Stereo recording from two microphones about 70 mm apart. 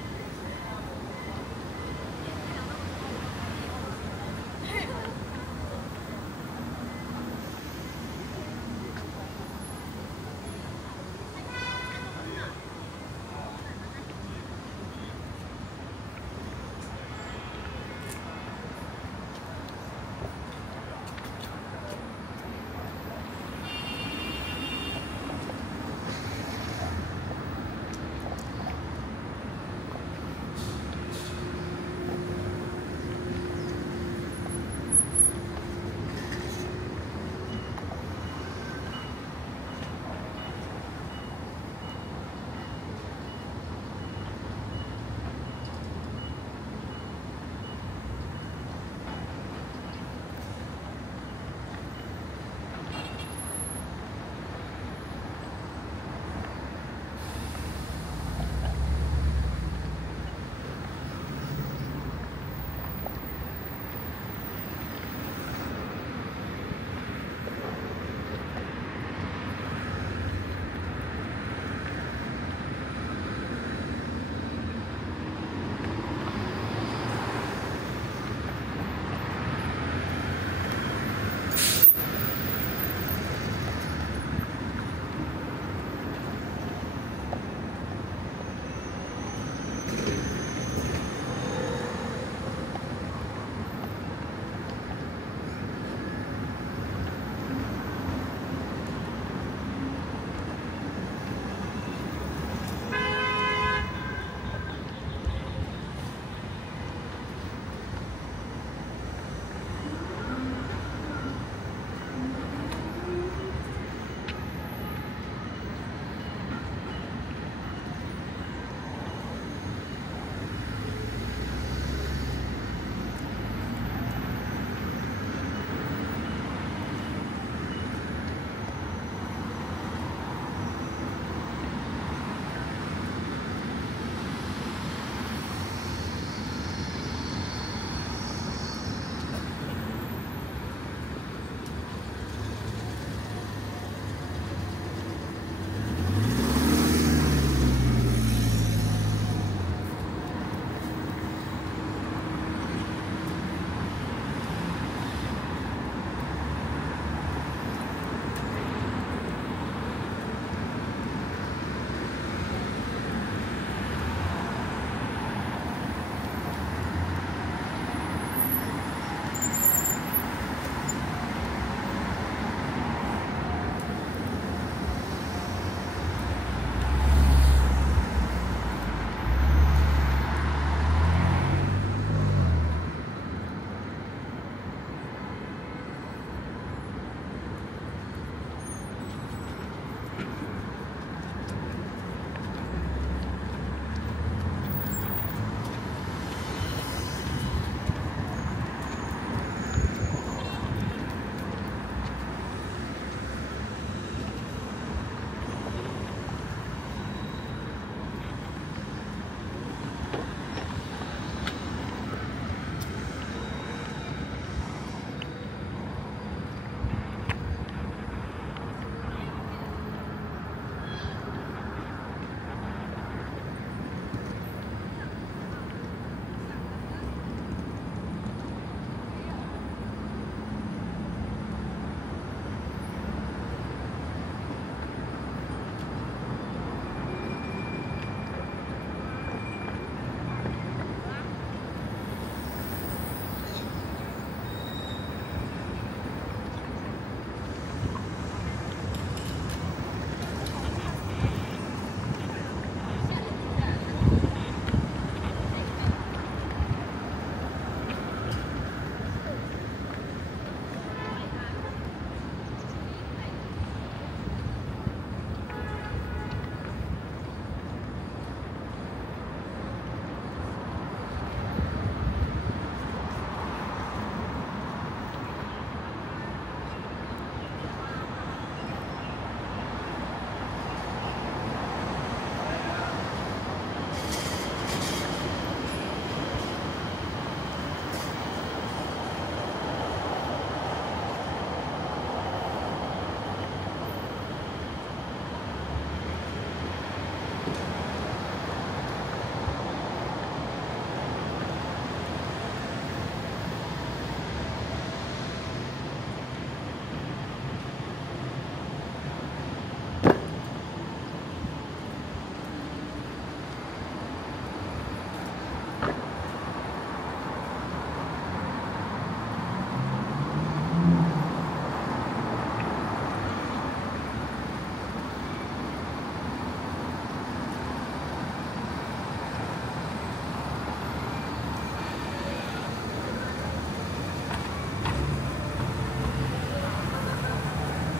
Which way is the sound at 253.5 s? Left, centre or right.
Centre.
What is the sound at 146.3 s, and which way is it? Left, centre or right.
Vehicle, right.